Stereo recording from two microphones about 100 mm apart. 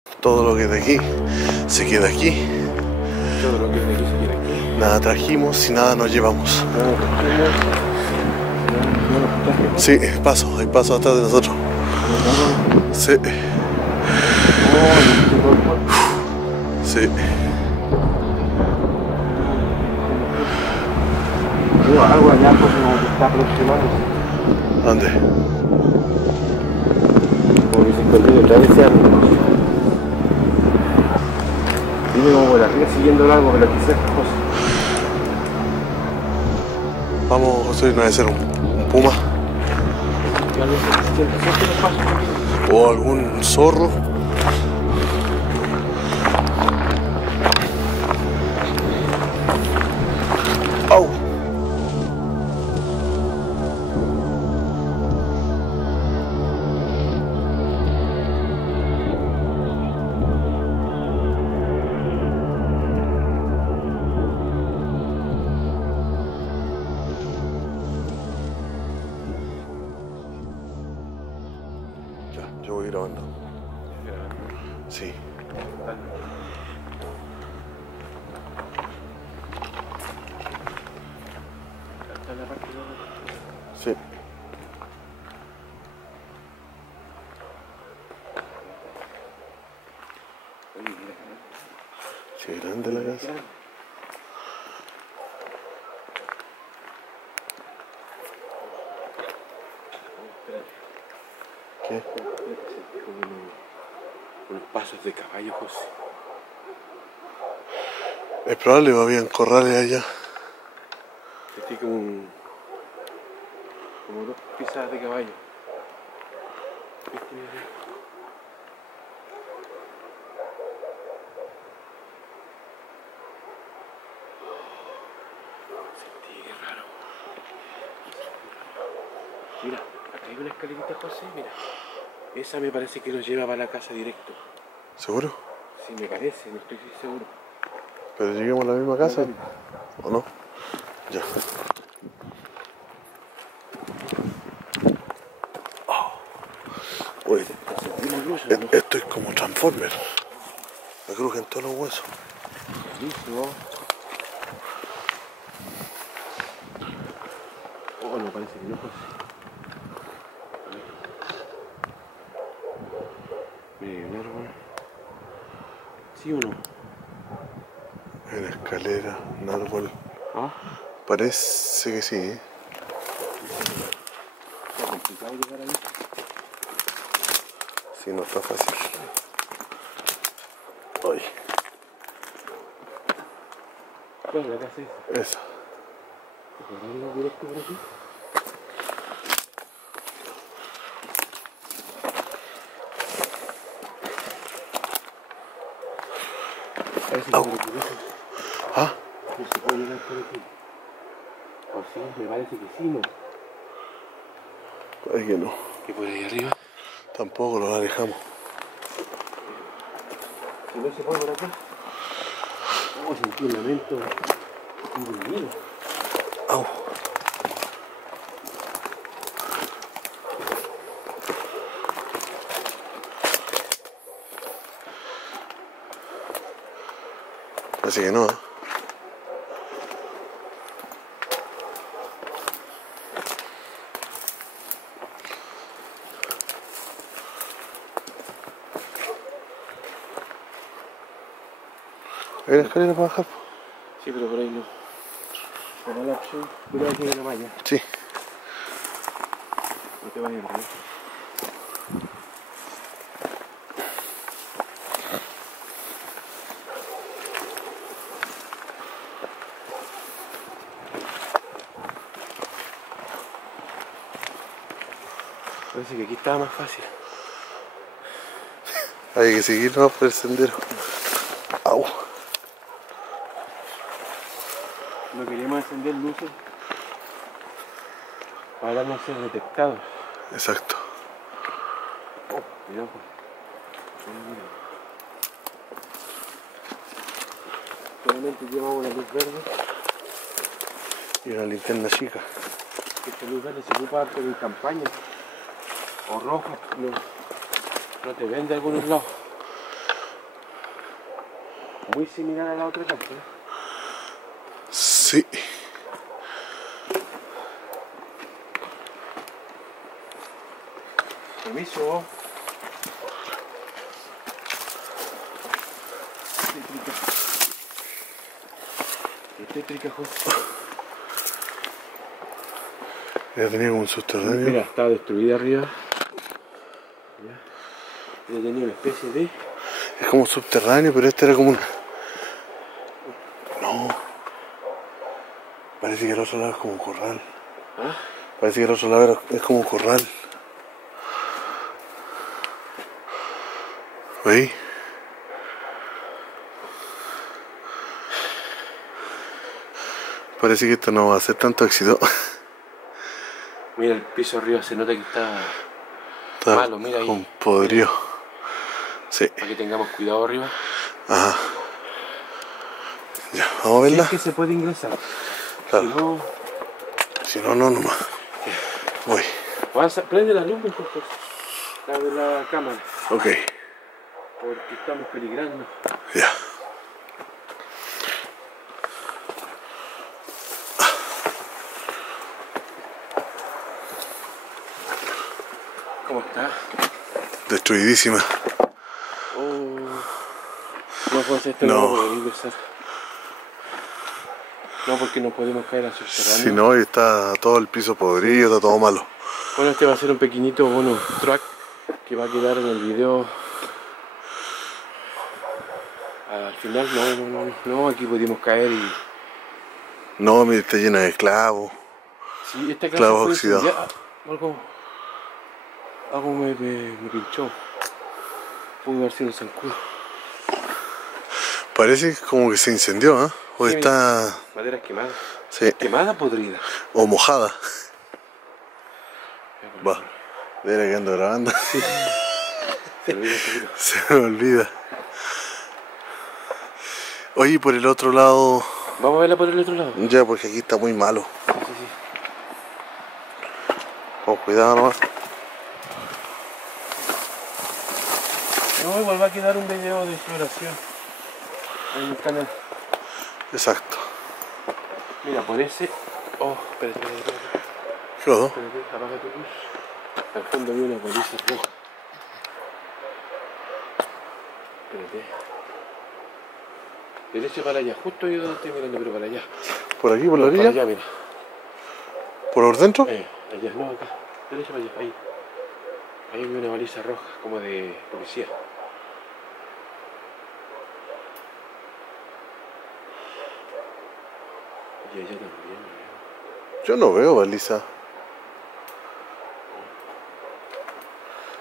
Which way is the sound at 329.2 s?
5° left (ahead or behind).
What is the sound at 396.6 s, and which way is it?
Speech, 15° left (ahead or behind).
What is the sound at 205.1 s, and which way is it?
Speech, 15° left (ahead or behind).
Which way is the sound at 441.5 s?
20° right (ahead or behind).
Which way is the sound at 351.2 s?
15° left (ahead or behind).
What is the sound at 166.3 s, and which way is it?
Speech, 5° left (ahead or behind).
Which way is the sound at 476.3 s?
5° left (ahead or behind).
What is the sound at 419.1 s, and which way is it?
Speech, 20° right (ahead or behind).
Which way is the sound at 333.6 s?
15° right (ahead or behind).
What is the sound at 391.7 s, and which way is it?
Speech, centre (ahead or behind).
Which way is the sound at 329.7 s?
15° left (ahead or behind).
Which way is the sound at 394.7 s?
Centre (ahead or behind).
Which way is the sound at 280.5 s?
5° left (ahead or behind).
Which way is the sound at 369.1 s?
5° right (ahead or behind).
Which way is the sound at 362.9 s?
Centre (ahead or behind).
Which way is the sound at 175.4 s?
20° right (ahead or behind).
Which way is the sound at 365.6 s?
5° right (ahead or behind).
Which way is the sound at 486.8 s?
10° right (ahead or behind).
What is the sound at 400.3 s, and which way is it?
Speech, 20° left (ahead or behind).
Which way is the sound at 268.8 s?
15° right (ahead or behind).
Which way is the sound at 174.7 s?
25° right (ahead or behind).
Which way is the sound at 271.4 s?
10° right (ahead or behind).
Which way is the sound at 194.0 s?
Centre (ahead or behind).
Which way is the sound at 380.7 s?
Centre (ahead or behind).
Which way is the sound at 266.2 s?
20° right (ahead or behind).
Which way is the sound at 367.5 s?
5° right (ahead or behind).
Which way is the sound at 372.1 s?
Centre (ahead or behind).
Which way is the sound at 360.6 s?
5° right (ahead or behind).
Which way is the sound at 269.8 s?
5° left (ahead or behind).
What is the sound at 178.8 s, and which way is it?
Crumpling, 20° right (ahead or behind).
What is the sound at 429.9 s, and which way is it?
Speech, centre (ahead or behind).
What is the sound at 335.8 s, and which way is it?
Speech, 15° left (ahead or behind).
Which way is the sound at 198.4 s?
15° right (ahead or behind).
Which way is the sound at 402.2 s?
Centre (ahead or behind).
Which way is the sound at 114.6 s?
5° left (ahead or behind).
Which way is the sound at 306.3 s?
Centre (ahead or behind).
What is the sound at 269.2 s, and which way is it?
Speech, 10° right (ahead or behind).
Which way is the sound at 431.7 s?
Centre (ahead or behind).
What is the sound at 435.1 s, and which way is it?
Sniff, centre (ahead or behind).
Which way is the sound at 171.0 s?
5° right (ahead or behind).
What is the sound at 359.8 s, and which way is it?
Speech, 15° left (ahead or behind).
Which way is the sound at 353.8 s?
Centre (ahead or behind).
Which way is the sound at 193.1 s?
Centre (ahead or behind).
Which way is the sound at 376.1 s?
5° right (ahead or behind).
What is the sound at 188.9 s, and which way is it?
Crackle, 10° right (ahead or behind).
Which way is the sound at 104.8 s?
25° right (ahead or behind).